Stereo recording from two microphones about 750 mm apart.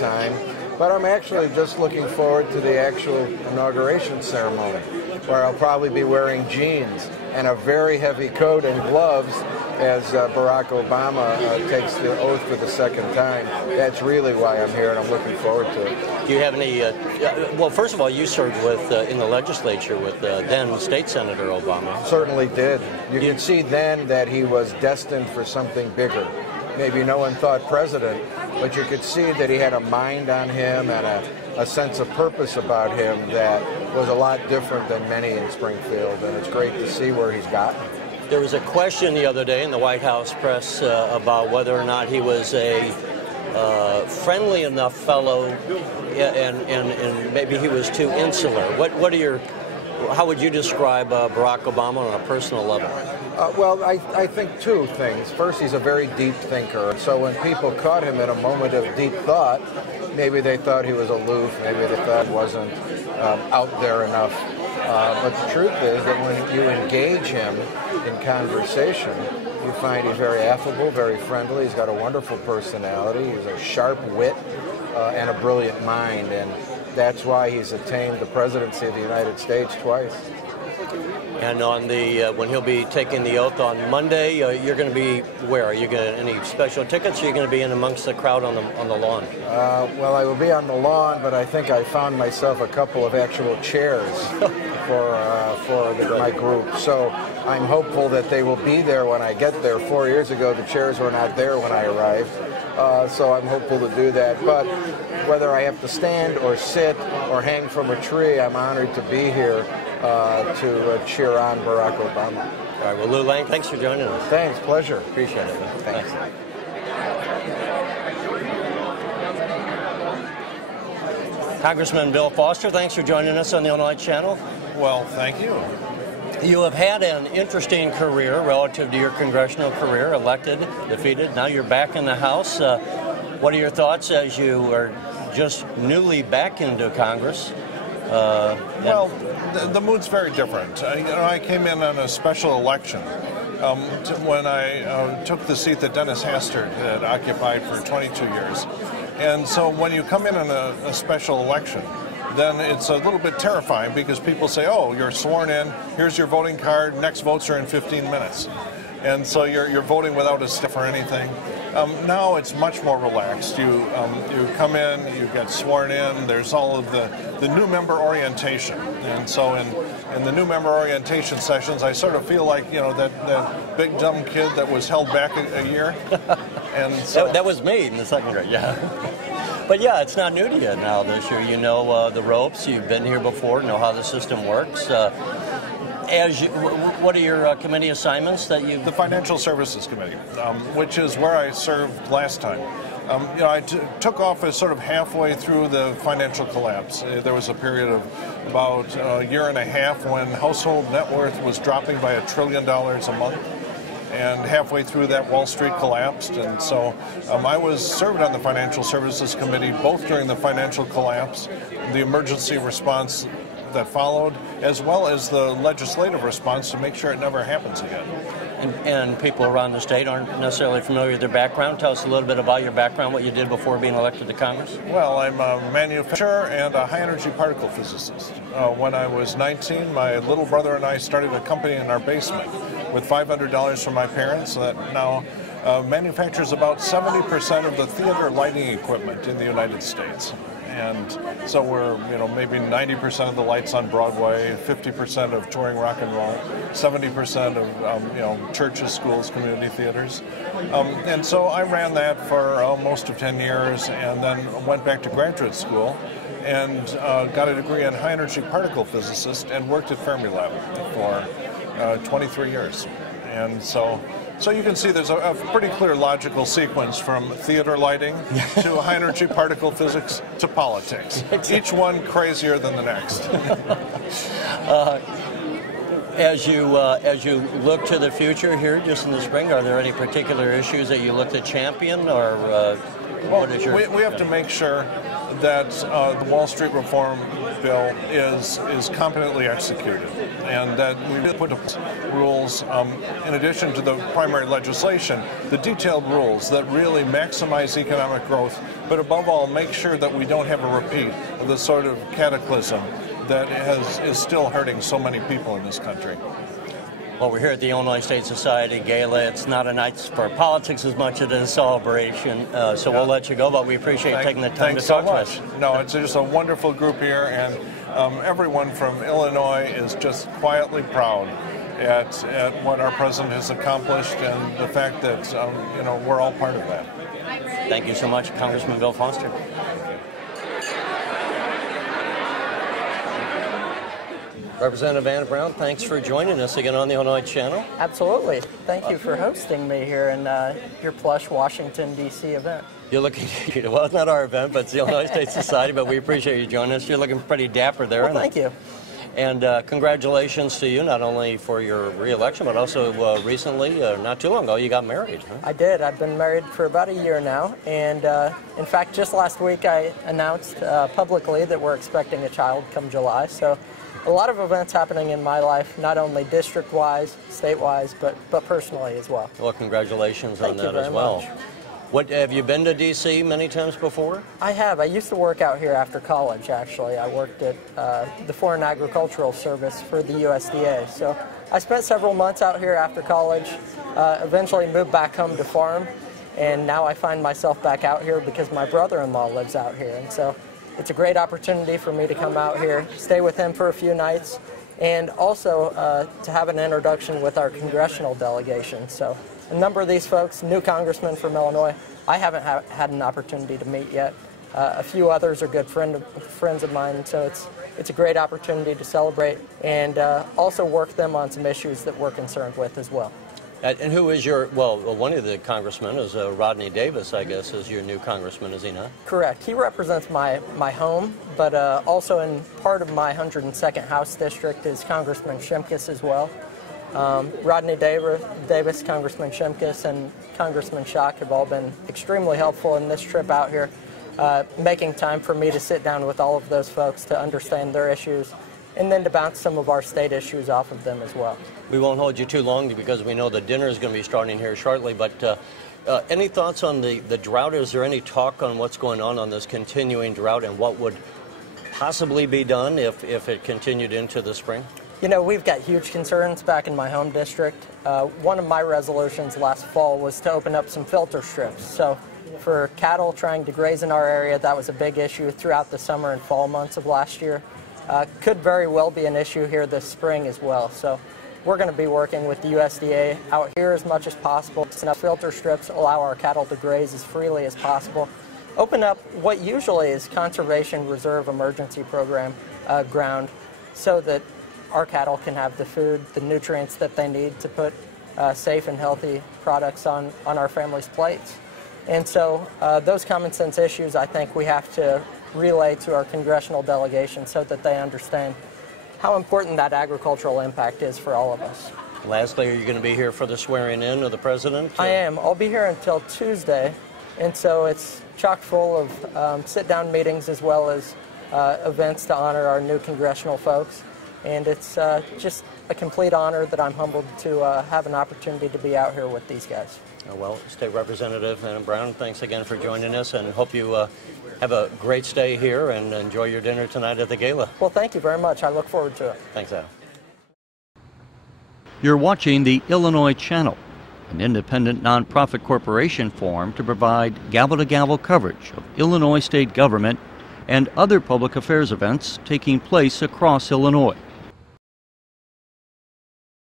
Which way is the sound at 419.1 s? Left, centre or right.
Left.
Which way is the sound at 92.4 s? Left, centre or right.
Left.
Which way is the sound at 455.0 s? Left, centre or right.
Left.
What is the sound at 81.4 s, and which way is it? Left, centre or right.
A man's voice, right.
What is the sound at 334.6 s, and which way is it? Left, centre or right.
Speech, right.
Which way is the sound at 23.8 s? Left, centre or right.
Left.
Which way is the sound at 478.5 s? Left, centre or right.
Left.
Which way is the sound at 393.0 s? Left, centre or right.
Left.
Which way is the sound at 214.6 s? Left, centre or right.
Left.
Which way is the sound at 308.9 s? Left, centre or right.
Right.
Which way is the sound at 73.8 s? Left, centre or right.
Left.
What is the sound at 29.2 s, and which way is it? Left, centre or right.
A man's voice, left.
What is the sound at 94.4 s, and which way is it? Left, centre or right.
A man's voice, right.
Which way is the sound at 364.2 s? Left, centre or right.
Left.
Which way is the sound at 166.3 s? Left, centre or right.
Left.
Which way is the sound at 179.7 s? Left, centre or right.
Right.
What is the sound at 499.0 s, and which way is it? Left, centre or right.
Speech, left.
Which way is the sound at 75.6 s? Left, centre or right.
Left.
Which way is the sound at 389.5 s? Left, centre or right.
Left.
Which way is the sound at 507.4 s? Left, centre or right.
Left.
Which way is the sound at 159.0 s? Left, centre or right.
Left.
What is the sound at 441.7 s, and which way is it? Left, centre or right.
Speech, right.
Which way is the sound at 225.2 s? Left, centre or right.
Left.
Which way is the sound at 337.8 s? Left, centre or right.
Left.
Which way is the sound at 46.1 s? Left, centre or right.
Right.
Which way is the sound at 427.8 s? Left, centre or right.
Left.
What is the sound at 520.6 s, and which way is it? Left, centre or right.
Speech, right.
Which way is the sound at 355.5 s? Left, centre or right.
Left.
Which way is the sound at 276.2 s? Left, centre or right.
Right.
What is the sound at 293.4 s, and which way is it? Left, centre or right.
Speech, left.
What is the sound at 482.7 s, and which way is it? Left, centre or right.
Speech, left.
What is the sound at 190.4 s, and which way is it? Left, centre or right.
A man's voice, left.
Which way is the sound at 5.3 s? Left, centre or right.
Left.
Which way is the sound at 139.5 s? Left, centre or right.
Left.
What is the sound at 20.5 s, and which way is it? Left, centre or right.
Speech, right.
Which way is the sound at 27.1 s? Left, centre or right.
Left.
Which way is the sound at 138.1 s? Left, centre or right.
Right.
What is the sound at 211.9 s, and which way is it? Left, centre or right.
A man's voice, left.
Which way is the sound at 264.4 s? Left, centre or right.
Left.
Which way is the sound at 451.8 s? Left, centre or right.
Right.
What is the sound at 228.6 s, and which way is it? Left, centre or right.
Speech, left.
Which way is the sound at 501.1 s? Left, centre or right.
Left.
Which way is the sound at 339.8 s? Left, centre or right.
Left.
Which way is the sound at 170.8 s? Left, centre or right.
Left.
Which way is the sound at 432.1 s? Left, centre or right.
Left.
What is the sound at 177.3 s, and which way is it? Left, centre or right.
A man's voice, right.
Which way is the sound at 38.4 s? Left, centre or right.
Right.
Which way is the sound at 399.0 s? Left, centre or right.
Left.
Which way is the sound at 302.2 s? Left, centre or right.
Left.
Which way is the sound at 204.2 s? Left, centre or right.
Left.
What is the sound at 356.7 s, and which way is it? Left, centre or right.
Speech, left.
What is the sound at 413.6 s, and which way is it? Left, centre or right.
Speech, right.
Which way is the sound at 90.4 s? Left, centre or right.
Left.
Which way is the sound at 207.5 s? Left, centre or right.
Left.